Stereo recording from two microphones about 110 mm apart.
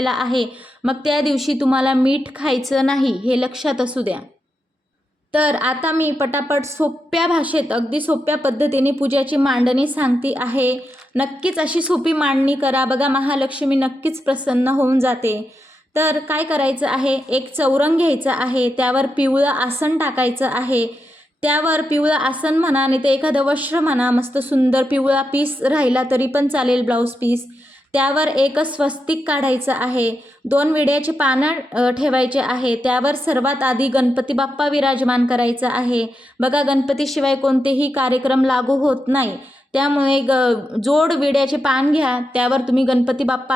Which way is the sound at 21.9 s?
15° right (ahead or behind).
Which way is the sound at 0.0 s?
5° right (ahead or behind).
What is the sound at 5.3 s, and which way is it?
A woman's voice, 15° right (ahead or behind).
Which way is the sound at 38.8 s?
15° right (ahead or behind).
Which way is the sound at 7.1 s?
10° right (ahead or behind).